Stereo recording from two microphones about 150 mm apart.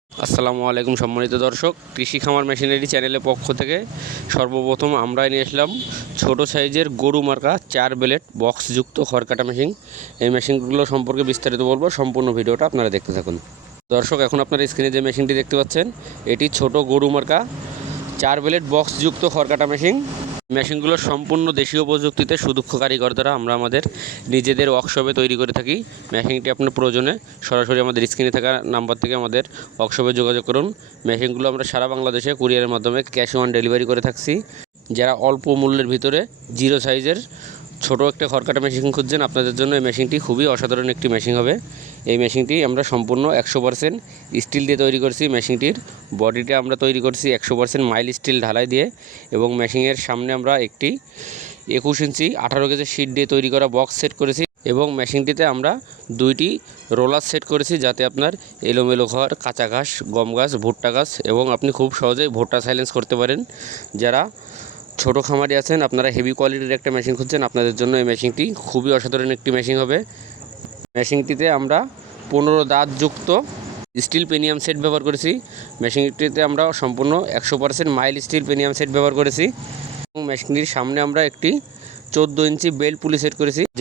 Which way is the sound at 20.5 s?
90° right.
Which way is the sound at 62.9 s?
60° right (ahead or behind).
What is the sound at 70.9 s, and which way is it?
Speech, 45° right (ahead or behind).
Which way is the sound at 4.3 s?
75° right (ahead or behind).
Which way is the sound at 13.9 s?
75° right (ahead or behind).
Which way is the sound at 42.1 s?
50° right (ahead or behind).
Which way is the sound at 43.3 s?
60° right (ahead or behind).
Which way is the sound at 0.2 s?
90° right.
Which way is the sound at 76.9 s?
40° right (ahead or behind).